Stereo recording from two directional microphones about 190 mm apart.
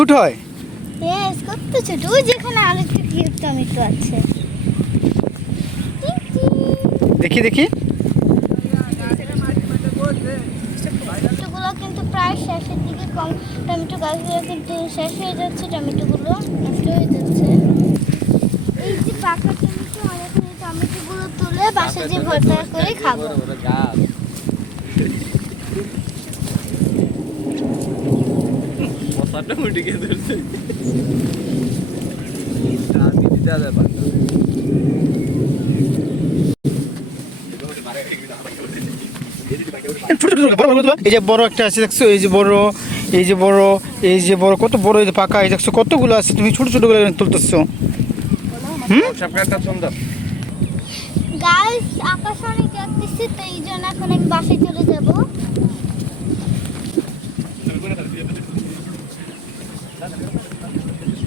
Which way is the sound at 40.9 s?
5° right (ahead or behind).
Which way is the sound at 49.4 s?
20° left (ahead or behind).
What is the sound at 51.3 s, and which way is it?
Speech, centre (ahead or behind).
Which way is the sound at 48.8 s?
Centre (ahead or behind).